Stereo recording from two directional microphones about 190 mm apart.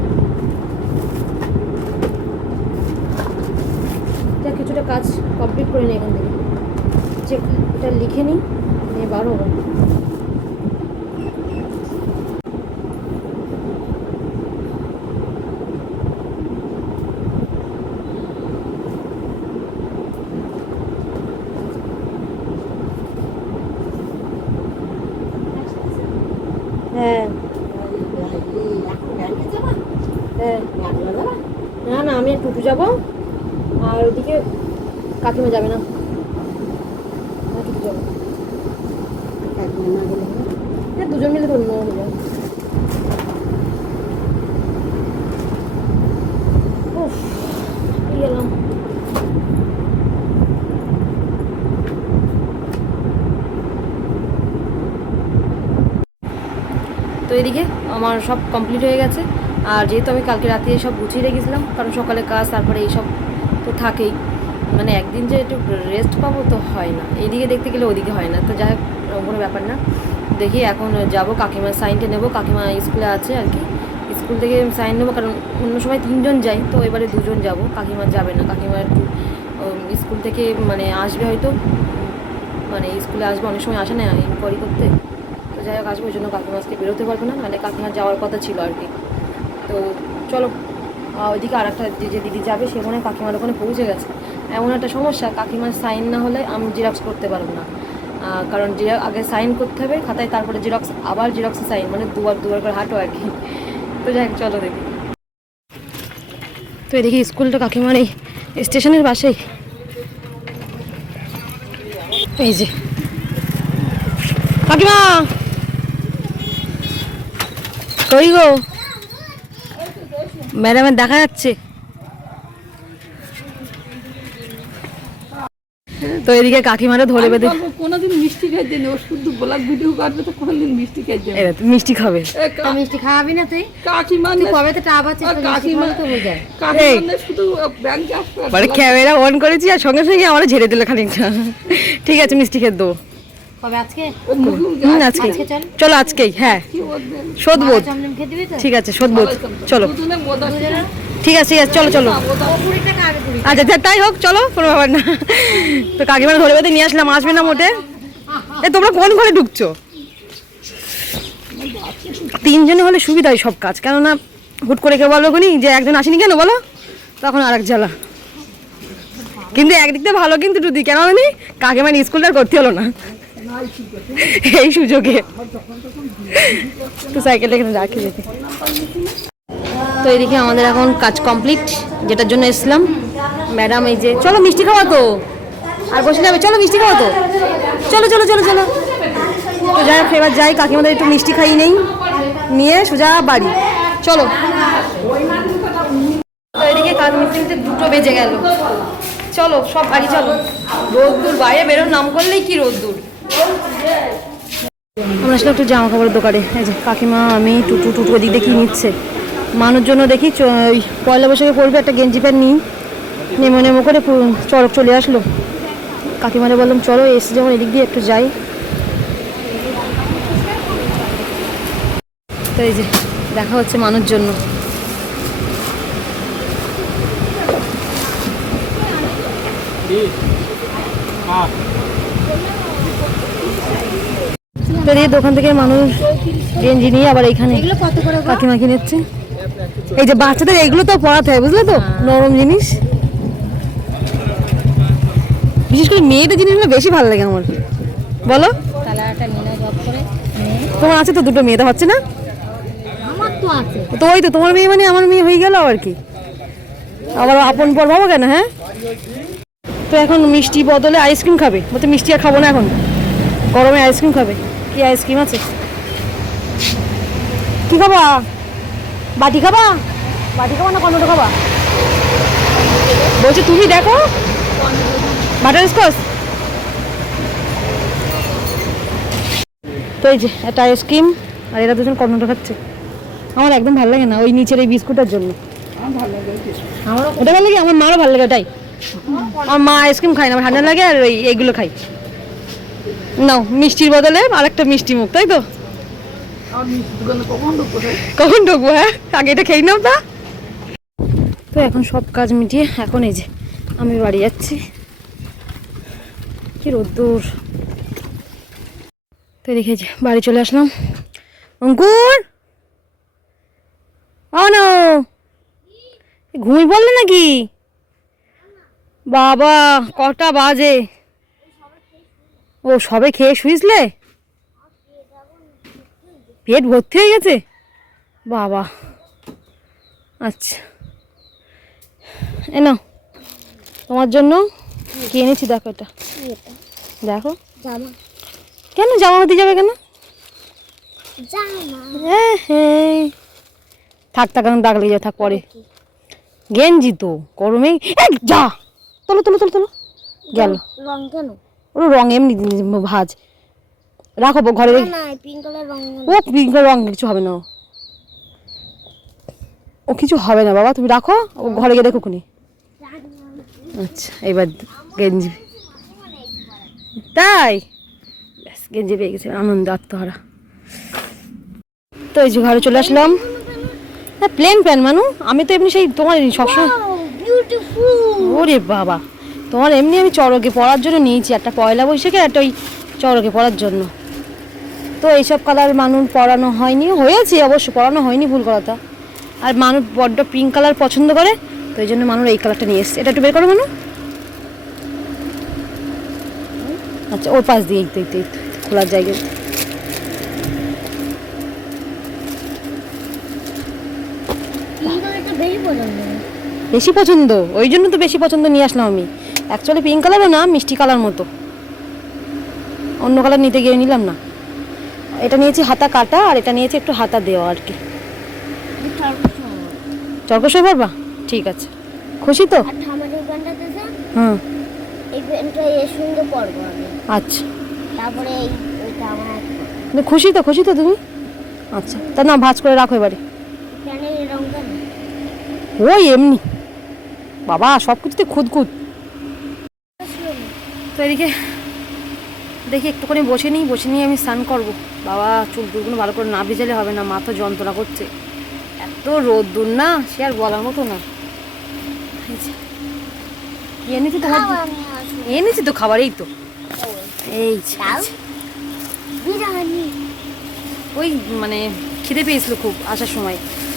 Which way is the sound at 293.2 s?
10° right (ahead or behind).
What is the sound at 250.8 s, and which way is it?
Speech, 10° right (ahead or behind).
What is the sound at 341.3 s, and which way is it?
Speech, 5° right (ahead or behind).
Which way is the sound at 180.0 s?
Centre (ahead or behind).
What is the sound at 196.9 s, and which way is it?
A woman's voice, 5° right (ahead or behind).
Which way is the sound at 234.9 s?
Centre (ahead or behind).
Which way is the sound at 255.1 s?
15° right (ahead or behind).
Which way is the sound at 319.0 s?
10° right (ahead or behind).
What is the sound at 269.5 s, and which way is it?
Speech, 20° left (ahead or behind).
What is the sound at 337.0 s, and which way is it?
Speech, centre (ahead or behind).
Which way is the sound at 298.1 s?
Centre (ahead or behind).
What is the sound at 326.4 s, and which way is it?
Speech, 10° right (ahead or behind).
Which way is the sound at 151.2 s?
10° right (ahead or behind).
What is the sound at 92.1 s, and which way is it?
Speech, 10° right (ahead or behind).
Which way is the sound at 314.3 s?
10° right (ahead or behind).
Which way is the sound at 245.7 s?
30° right (ahead or behind).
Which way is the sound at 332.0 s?
5° right (ahead or behind).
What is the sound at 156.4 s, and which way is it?
A man's voice, 15° left (ahead or behind).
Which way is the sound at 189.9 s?
10° left (ahead or behind).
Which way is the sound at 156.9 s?
5° right (ahead or behind).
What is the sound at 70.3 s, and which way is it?
Speech, 5° right (ahead or behind).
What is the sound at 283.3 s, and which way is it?
A woman's voice, 40° right (ahead or behind).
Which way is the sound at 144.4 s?
10° right (ahead or behind).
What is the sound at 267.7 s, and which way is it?
Speech, 10° right (ahead or behind).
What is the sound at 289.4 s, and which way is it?
Speech, 10° right (ahead or behind).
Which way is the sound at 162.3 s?
15° right (ahead or behind).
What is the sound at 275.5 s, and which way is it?
Speech, centre (ahead or behind).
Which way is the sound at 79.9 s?
5° right (ahead or behind).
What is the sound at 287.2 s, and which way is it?
Speech, 40° right (ahead or behind).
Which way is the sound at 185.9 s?
15° left (ahead or behind).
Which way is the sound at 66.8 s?
5° right (ahead or behind).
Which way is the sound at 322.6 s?
10° right (ahead or behind).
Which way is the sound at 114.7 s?
Centre (ahead or behind).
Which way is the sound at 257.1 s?
10° right (ahead or behind).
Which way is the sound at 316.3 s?
5° right (ahead or behind).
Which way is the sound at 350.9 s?
Centre (ahead or behind).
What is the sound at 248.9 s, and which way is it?
Clip-clop, 55° right (ahead or behind).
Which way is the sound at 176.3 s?
10° right (ahead or behind).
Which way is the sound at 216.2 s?
15° right (ahead or behind).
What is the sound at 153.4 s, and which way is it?
Speech, 10° right (ahead or behind).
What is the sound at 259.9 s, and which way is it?
Speech, 10° left (ahead or behind).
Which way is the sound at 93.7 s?
5° right (ahead or behind).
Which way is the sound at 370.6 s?
15° right (ahead or behind).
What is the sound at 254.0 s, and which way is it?
Speech, 5° right (ahead or behind).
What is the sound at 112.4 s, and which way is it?
A woman's voice, centre (ahead or behind).